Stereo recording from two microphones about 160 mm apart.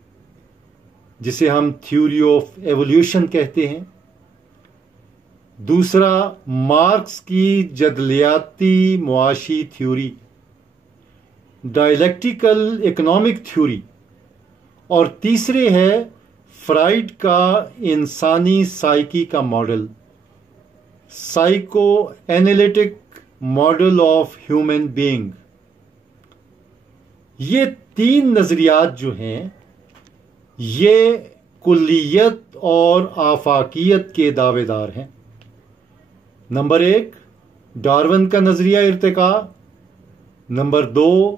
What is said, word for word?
जिसे हम theory of evolution कहते हैं। दूसरा, मार्क्स की जदलियाती मुआशी थ्योरी, डायलेक्टिकल इकोनॉमिक थ्योरी। और तीसरे है फ्राइड का इंसानी साइकी का model, psycho analytic model of human being. ये तीन नजरियात जो हैं ये कुल्लियत और आफाकियत के दावेदार हैं। नंबर एक, डार्विन का नजरिया इर्तिका। नंबर दो,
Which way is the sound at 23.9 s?
55° left (ahead or behind).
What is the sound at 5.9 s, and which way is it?
Speech, 55° left (ahead or behind).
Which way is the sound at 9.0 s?
60° left (ahead or behind).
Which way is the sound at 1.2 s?
55° left (ahead or behind).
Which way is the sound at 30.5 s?
55° left (ahead or behind).